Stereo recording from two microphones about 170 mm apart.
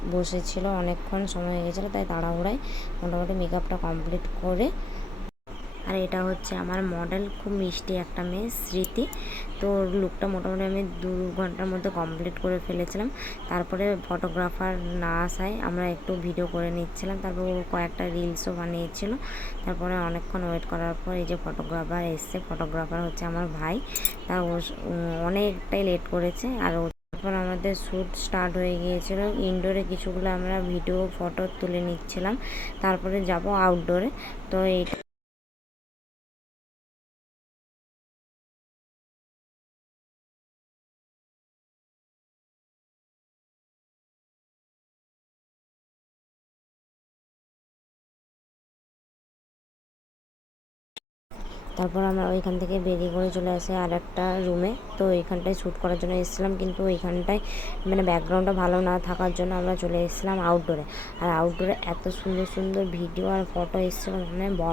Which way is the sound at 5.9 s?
10° left (ahead or behind).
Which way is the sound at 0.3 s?
20° left (ahead or behind).